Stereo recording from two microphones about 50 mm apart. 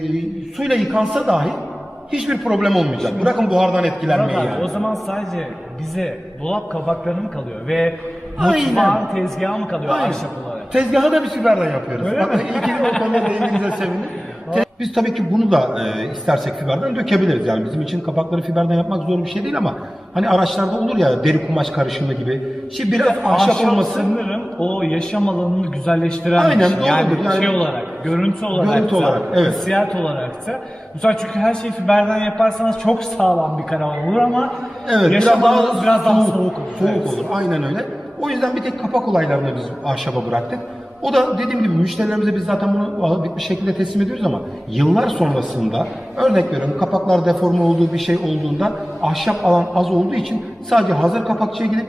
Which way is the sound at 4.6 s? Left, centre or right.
Centre.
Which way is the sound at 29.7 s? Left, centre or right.
Centre.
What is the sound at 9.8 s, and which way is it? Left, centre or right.
A man's voice, centre.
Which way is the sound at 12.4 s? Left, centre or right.
Centre.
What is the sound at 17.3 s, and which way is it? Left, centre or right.
A man's voice, centre.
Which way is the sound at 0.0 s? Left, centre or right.
Centre.